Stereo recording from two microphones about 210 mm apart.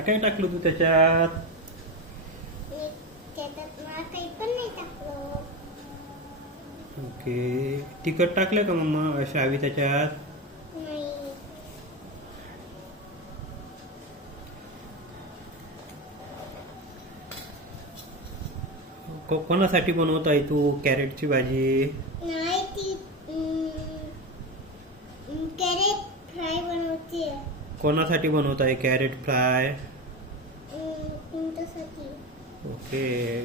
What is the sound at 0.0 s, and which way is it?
A man's voice, 35° right (ahead or behind).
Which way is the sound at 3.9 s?
10° right (ahead or behind).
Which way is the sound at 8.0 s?
35° right (ahead or behind).